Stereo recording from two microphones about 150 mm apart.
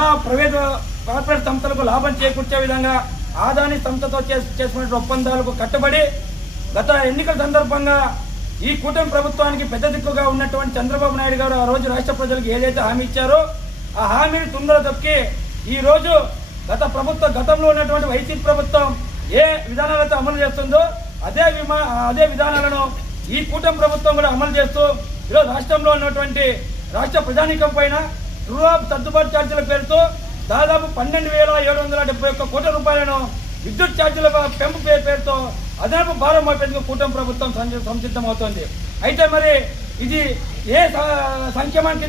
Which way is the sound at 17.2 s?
20° right (ahead or behind).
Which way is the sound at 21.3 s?
20° right (ahead or behind).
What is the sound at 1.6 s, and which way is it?
A man's voice, 20° right (ahead or behind).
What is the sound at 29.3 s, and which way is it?
A man's voice, 20° right (ahead or behind).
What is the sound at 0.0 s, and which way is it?
A man's voice, 20° right (ahead or behind).